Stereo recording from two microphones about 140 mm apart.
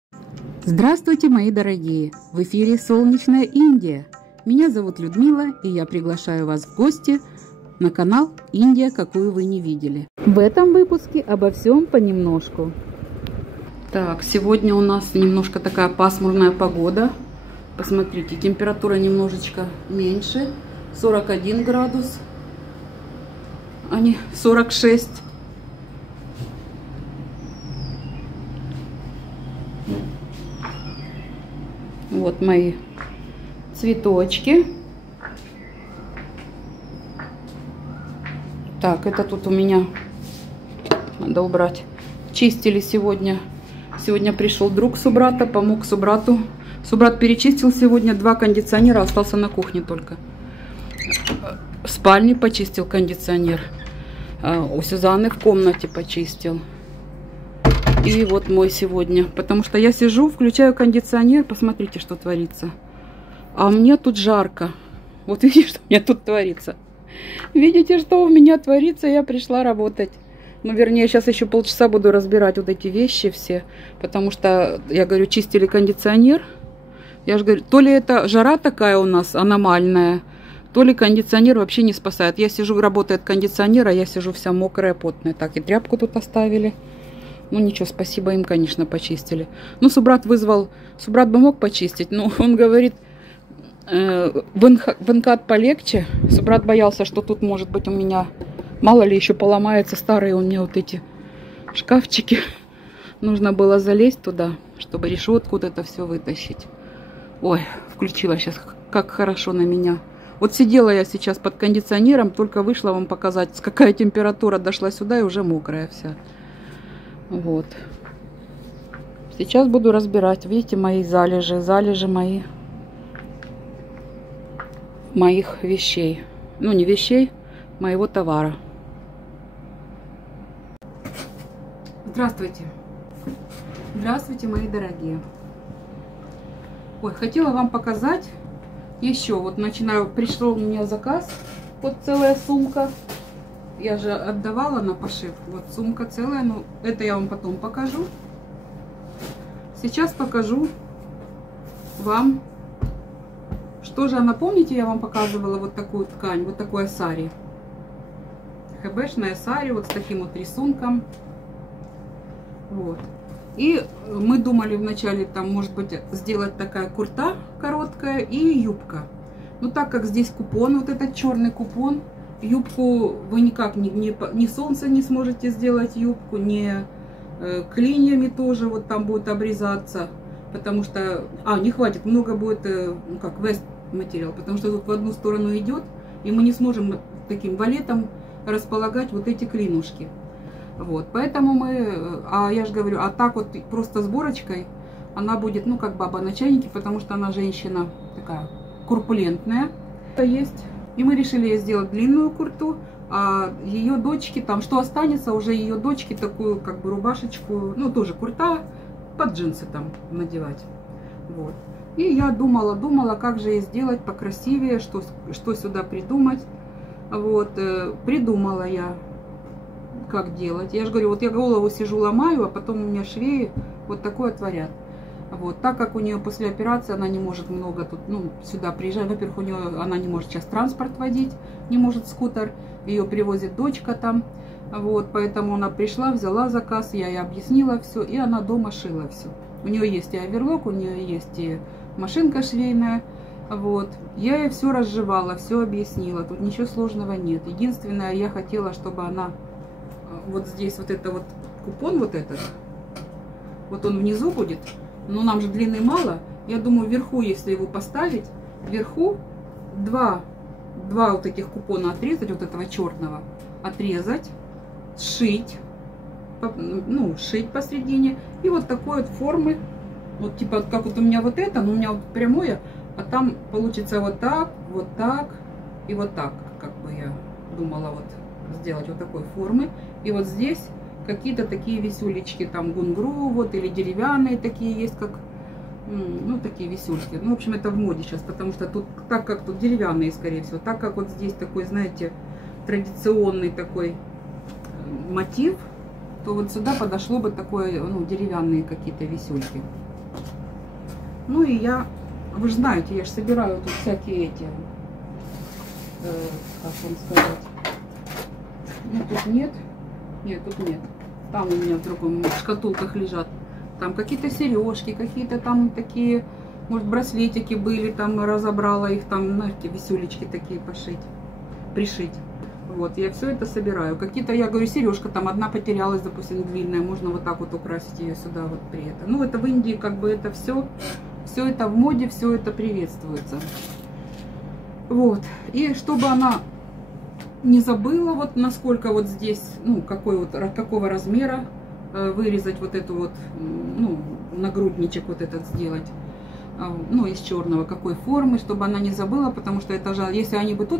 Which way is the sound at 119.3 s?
Centre (ahead or behind).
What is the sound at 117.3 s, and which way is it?
Speech, centre (ahead or behind).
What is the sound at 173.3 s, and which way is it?
Speech, 5° left (ahead or behind).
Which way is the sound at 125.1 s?
Centre (ahead or behind).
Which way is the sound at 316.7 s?
5° left (ahead or behind).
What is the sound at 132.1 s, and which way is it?
Speech, 5° left (ahead or behind).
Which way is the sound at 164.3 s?
5° left (ahead or behind).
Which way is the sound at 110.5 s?
Centre (ahead or behind).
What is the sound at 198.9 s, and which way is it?
Speech, 10° left (ahead or behind).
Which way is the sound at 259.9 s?
Centre (ahead or behind).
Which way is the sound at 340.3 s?
10° left (ahead or behind).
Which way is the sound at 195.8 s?
5° left (ahead or behind).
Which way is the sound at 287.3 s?
10° left (ahead or behind).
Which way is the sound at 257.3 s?
5° left (ahead or behind).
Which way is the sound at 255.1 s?
5° left (ahead or behind).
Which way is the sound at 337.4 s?
15° left (ahead or behind).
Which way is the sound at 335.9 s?
15° left (ahead or behind).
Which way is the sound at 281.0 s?
10° left (ahead or behind).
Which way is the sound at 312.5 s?
5° left (ahead or behind).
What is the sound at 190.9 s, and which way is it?
Speech, 5° left (ahead or behind).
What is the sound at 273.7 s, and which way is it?
A woman's voice, 10° left (ahead or behind).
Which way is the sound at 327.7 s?
10° left (ahead or behind).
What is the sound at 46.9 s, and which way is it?
A woman's voice, centre (ahead or behind).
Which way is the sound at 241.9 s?
10° left (ahead or behind).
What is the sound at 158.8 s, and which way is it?
A woman's voice, 10° left (ahead or behind).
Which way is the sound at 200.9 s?
10° left (ahead or behind).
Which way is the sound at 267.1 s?
5° left (ahead or behind).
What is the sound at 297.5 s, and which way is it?
Speech, 10° left (ahead or behind).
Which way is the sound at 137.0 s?
5° left (ahead or behind).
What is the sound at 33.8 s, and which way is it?
A woman's voice, 5° right (ahead or behind).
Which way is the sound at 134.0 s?
5° left (ahead or behind).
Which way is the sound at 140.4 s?
5° right (ahead or behind).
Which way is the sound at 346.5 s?
Centre (ahead or behind).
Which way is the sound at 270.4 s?
10° left (ahead or behind).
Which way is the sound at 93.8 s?
5° right (ahead or behind).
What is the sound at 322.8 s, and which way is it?
Speech, 15° left (ahead or behind).